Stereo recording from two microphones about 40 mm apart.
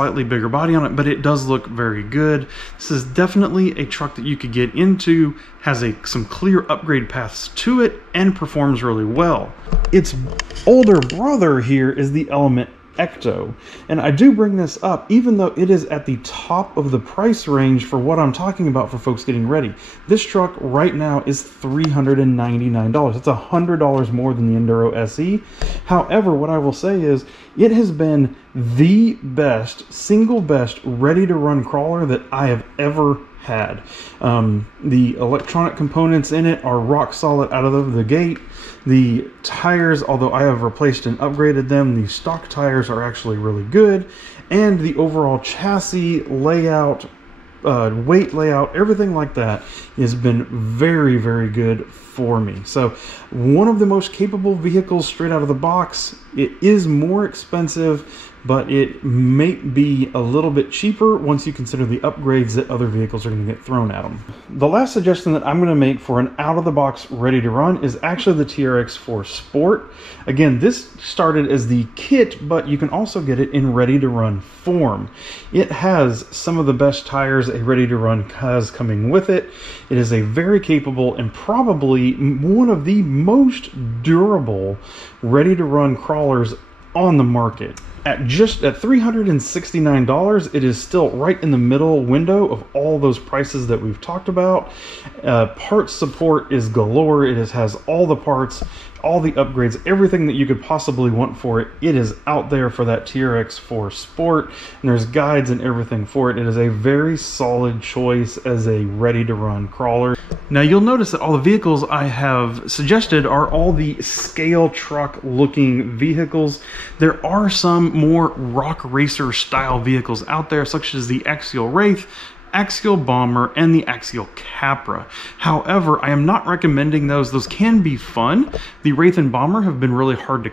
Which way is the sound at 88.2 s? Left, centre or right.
Centre.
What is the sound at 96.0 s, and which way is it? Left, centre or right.
Speech, centre.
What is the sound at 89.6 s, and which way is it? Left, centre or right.
Speech, centre.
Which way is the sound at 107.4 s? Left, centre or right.
Centre.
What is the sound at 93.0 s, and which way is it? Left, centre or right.
Speech, centre.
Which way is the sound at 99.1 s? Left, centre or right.
Centre.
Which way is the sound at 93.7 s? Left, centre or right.
Centre.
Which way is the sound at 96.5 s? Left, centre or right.
Centre.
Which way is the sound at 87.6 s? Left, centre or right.
Centre.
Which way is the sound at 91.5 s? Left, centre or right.
Centre.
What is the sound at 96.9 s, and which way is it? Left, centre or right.
Speech, centre.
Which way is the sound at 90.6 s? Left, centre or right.
Centre.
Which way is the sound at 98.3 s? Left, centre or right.
Left.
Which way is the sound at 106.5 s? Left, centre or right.
Centre.